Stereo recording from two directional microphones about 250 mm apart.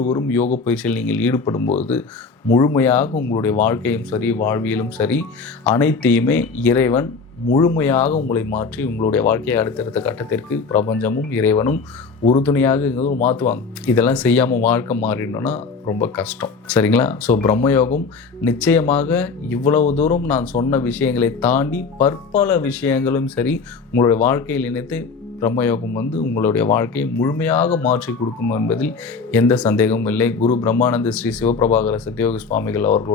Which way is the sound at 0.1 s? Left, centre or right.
Centre.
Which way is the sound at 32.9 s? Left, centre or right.
Left.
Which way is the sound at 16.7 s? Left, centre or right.
Centre.